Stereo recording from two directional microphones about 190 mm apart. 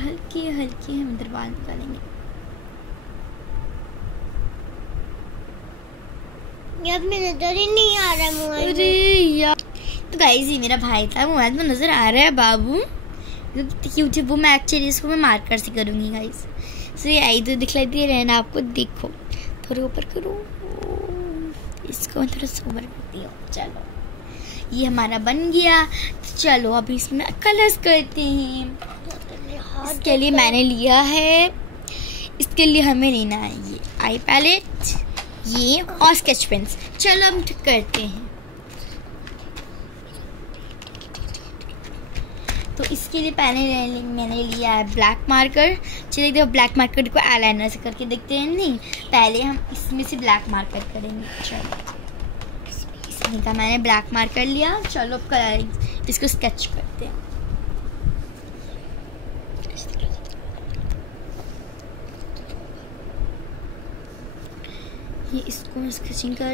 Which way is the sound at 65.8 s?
60° left (ahead or behind).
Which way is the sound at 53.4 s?
65° left (ahead or behind).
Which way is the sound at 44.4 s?
65° left (ahead or behind).